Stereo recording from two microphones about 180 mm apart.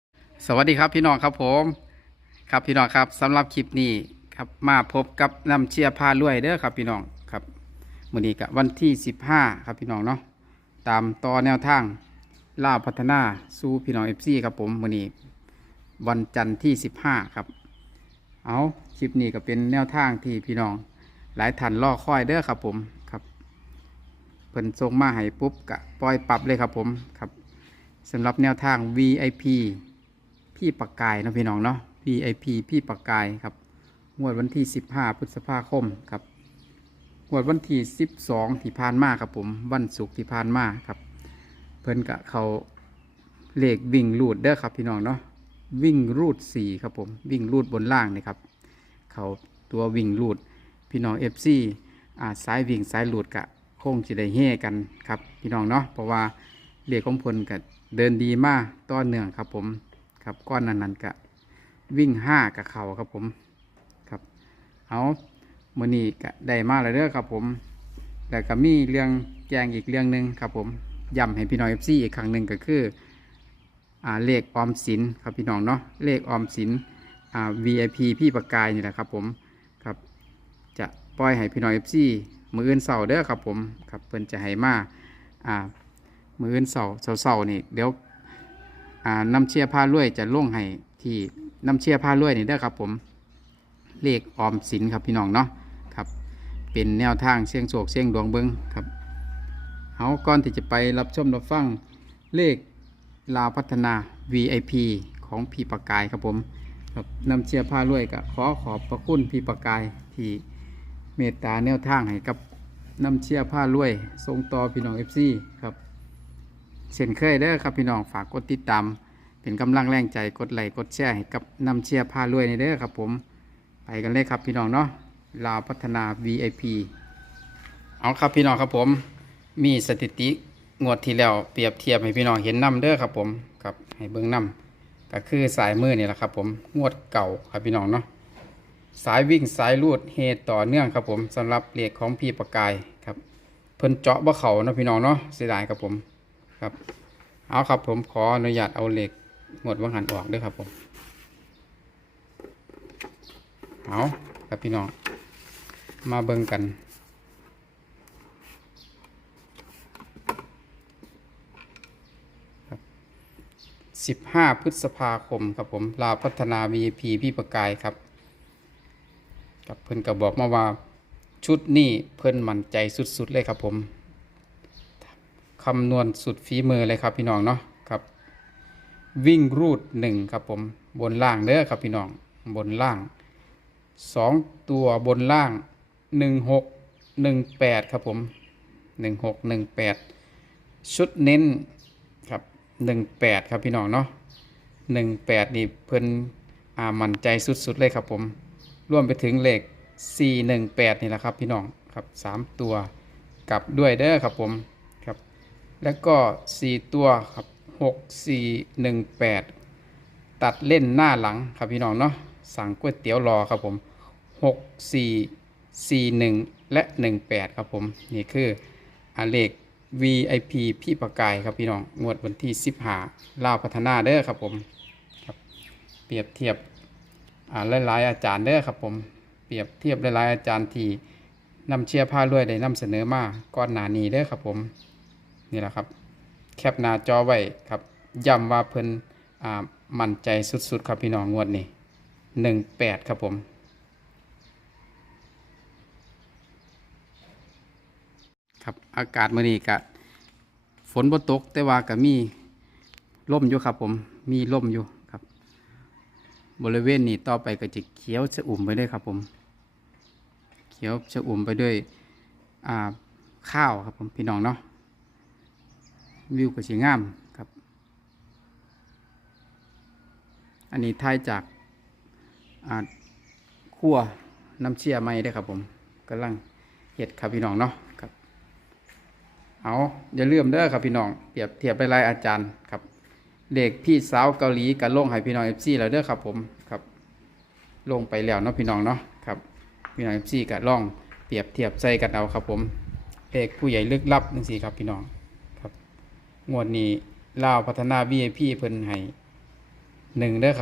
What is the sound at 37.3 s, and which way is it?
Speech, 15° right (ahead or behind).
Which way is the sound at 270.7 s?
Centre (ahead or behind).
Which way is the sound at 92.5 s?
5° right (ahead or behind).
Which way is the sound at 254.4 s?
5° right (ahead or behind).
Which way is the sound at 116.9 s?
10° right (ahead or behind).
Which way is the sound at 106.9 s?
20° right (ahead or behind).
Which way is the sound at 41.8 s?
15° right (ahead or behind).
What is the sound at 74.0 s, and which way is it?
Speech, 5° right (ahead or behind).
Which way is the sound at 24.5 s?
5° right (ahead or behind).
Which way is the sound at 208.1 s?
Centre (ahead or behind).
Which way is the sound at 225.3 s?
5° left (ahead or behind).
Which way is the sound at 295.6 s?
Centre (ahead or behind).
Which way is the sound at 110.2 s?
Centre (ahead or behind).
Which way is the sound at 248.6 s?
Centre (ahead or behind).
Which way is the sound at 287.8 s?
5° right (ahead or behind).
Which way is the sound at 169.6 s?
Centre (ahead or behind).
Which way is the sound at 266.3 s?
Centre (ahead or behind).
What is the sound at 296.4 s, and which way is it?
Speech, centre (ahead or behind).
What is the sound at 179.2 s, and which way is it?
Speech, centre (ahead or behind).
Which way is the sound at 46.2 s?
10° right (ahead or behind).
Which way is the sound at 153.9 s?
Centre (ahead or behind).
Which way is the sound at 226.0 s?
Centre (ahead or behind).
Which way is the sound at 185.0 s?
Centre (ahead or behind).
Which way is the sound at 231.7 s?
5° right (ahead or behind).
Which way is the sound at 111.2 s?
20° left (ahead or behind).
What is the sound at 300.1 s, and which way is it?
Speech, centre (ahead or behind).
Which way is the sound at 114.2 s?
15° right (ahead or behind).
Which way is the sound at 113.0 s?
20° right (ahead or behind).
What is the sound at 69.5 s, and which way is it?
Speech, 10° right (ahead or behind).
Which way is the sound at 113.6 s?
5° right (ahead or behind).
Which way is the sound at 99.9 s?
15° right (ahead or behind).